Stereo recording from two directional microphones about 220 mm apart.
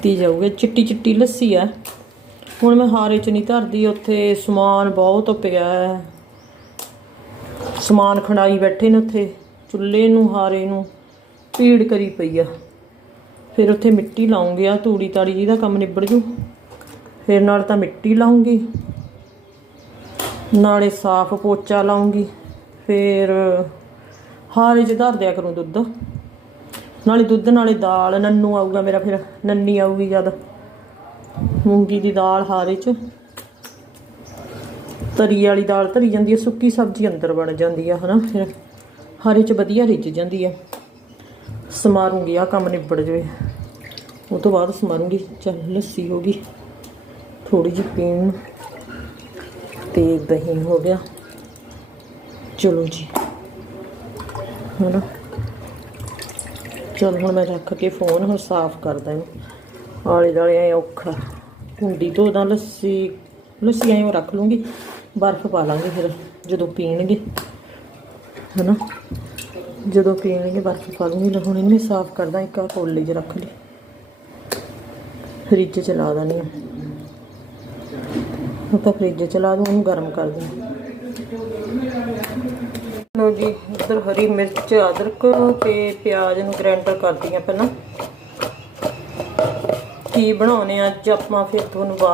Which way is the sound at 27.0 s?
25° right (ahead or behind).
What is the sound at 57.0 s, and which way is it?
Speech, 25° right (ahead or behind).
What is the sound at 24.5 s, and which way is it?
Speech, 20° right (ahead or behind).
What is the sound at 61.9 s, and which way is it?
Speech, 25° right (ahead or behind).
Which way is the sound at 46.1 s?
35° right (ahead or behind).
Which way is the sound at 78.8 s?
20° right (ahead or behind).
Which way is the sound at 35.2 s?
20° right (ahead or behind).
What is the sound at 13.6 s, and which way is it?
Speech, 25° right (ahead or behind).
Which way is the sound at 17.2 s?
15° right (ahead or behind).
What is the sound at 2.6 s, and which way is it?
Speech, 30° right (ahead or behind).